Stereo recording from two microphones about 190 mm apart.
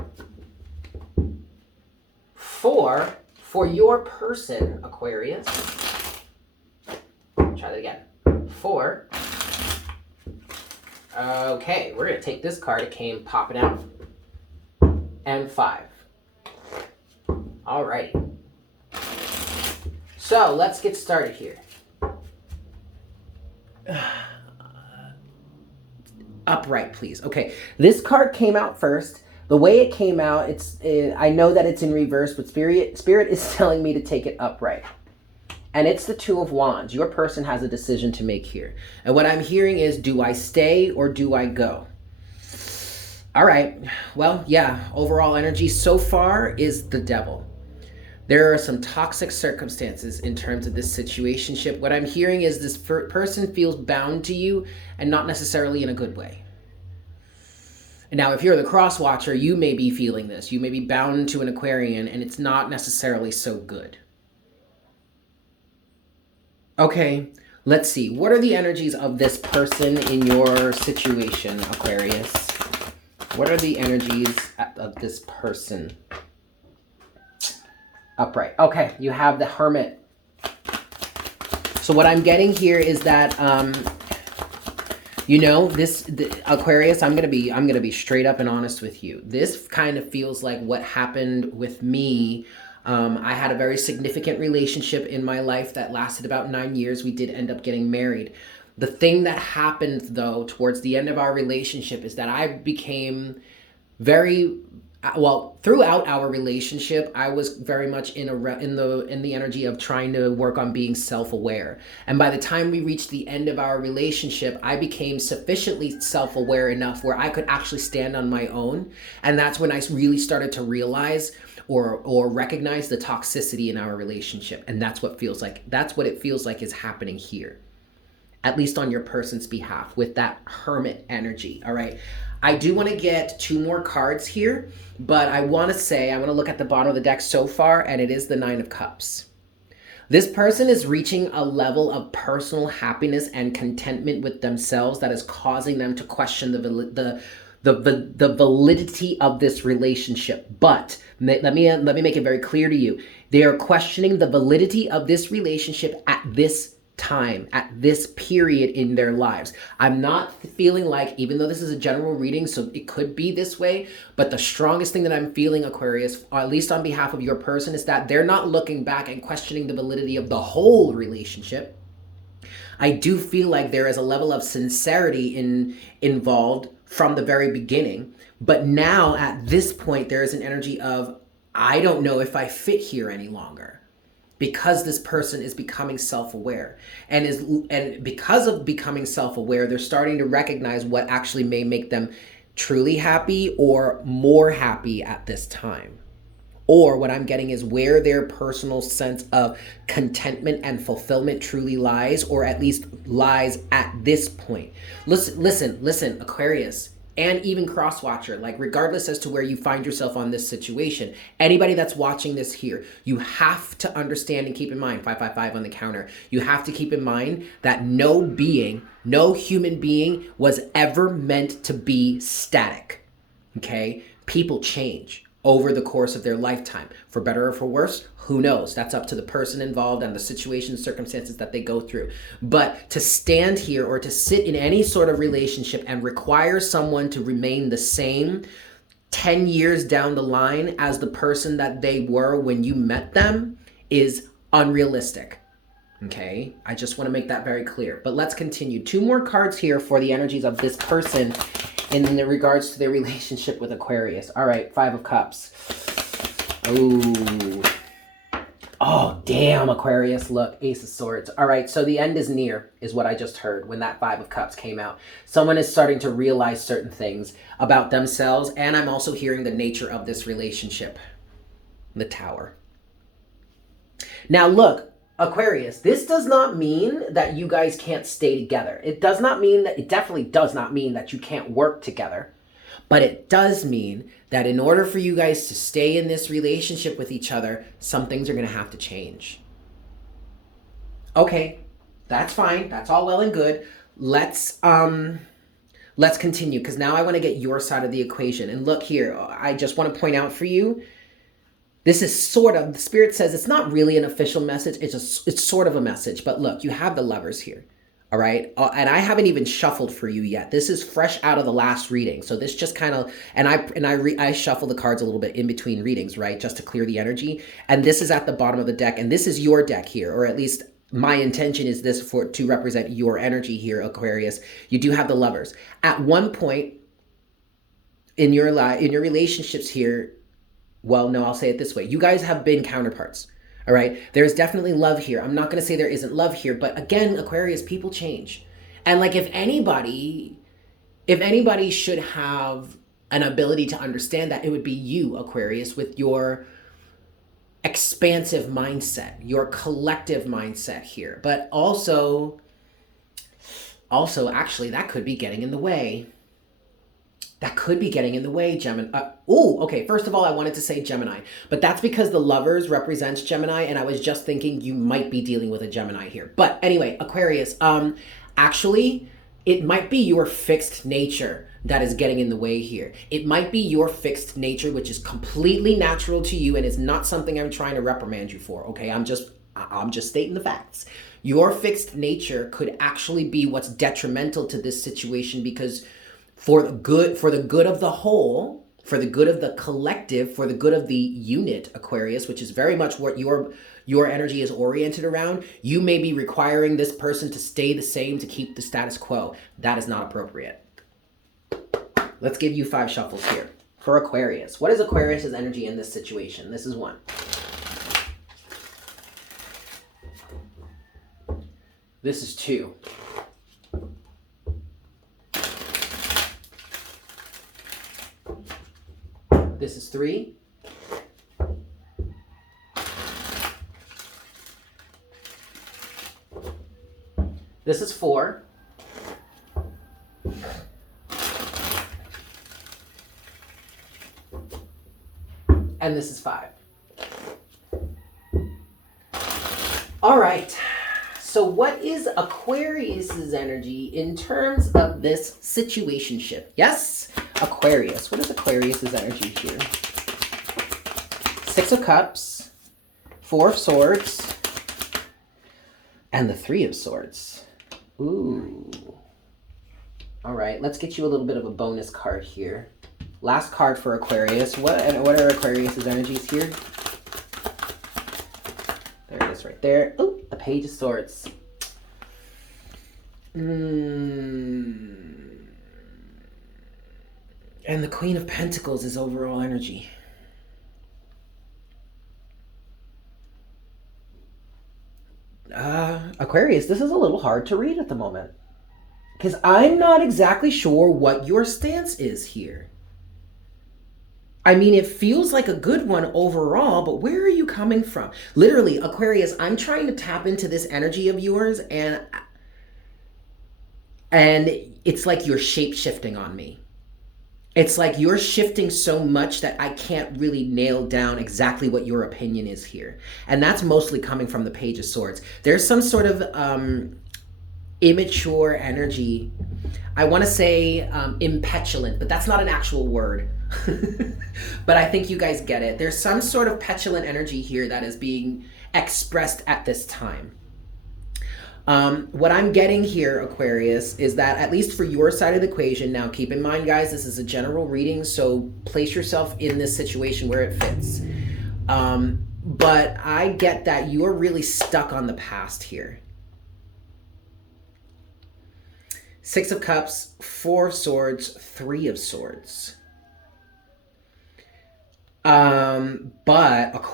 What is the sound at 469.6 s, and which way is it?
Speech, 50° right (ahead or behind).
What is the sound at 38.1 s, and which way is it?
Speech, 50° right (ahead or behind).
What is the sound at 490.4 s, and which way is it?
Speech, 55° right (ahead or behind).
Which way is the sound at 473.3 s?
50° right (ahead or behind).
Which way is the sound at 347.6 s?
45° right (ahead or behind).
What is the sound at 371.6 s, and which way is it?
Speech, 45° right (ahead or behind).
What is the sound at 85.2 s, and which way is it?
Speech, 50° right (ahead or behind).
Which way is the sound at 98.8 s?
45° right (ahead or behind).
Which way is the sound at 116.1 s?
55° right (ahead or behind).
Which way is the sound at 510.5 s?
60° right (ahead or behind).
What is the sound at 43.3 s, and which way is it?
Speech, 60° right (ahead or behind).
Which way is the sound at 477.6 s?
50° right (ahead or behind).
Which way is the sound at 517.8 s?
60° right (ahead or behind).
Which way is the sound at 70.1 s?
25° right (ahead or behind).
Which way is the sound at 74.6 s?
50° right (ahead or behind).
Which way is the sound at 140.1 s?
50° right (ahead or behind).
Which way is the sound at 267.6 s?
60° right (ahead or behind).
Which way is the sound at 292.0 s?
50° right (ahead or behind).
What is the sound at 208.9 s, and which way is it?
Speech, 50° right (ahead or behind).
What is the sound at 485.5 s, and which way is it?
Speech, 50° right (ahead or behind).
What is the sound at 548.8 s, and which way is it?
Speech, 55° right (ahead or behind).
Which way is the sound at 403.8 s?
55° right (ahead or behind).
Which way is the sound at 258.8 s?
40° right (ahead or behind).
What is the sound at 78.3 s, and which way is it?
Speech, 10° right (ahead or behind).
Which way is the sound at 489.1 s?
35° right (ahead or behind).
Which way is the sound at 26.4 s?
50° right (ahead or behind).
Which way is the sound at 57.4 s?
55° right (ahead or behind).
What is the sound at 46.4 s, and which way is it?
Speech, 60° right (ahead or behind).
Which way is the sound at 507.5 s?
60° right (ahead or behind).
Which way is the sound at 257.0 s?
25° right (ahead or behind).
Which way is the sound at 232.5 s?
50° right (ahead or behind).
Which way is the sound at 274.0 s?
55° right (ahead or behind).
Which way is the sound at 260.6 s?
15° right (ahead or behind).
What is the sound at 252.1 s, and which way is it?
Speech, 50° right (ahead or behind).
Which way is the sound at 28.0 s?
20° right (ahead or behind).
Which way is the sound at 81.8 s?
55° right (ahead or behind).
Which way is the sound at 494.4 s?
60° right (ahead or behind).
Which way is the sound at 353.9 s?
50° right (ahead or behind).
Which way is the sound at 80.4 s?
30° right (ahead or behind).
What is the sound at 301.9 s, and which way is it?
Speech, 60° right (ahead or behind).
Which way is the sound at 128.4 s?
60° right (ahead or behind).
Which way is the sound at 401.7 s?
50° right (ahead or behind).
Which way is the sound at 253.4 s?
40° right (ahead or behind).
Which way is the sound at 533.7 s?
55° right (ahead or behind).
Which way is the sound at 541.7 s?
55° right (ahead or behind).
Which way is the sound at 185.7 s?
50° right (ahead or behind).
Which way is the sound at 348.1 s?
45° right (ahead or behind).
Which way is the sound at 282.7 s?
60° right (ahead or behind).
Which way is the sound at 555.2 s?
55° right (ahead or behind).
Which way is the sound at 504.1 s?
60° right (ahead or behind).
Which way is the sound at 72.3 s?
30° right (ahead or behind).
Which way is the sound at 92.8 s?
50° right (ahead or behind).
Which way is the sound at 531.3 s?
60° right (ahead or behind).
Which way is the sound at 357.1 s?
50° right (ahead or behind).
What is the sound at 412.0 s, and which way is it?
Speech, 50° right (ahead or behind).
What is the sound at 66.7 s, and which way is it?
Speech, 60° right (ahead or behind).